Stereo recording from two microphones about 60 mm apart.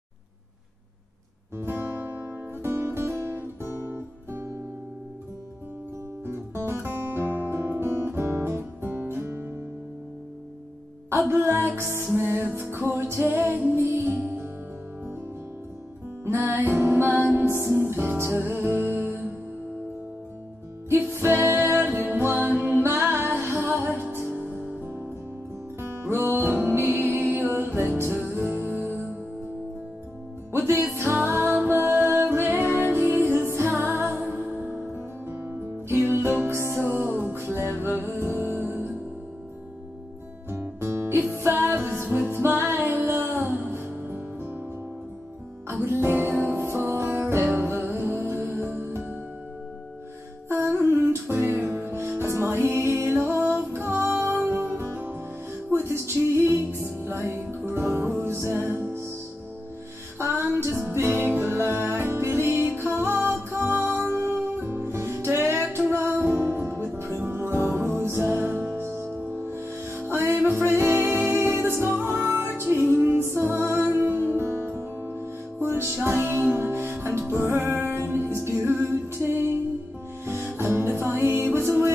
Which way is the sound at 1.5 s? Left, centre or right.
Right.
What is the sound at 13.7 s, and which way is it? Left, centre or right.
Music, right.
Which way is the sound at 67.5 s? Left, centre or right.
Right.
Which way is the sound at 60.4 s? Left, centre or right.
Right.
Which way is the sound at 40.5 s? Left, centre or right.
Right.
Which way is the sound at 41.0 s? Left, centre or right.
Right.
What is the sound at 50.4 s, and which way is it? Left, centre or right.
Music, right.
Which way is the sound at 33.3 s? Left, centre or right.
Right.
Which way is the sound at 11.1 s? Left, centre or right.
Right.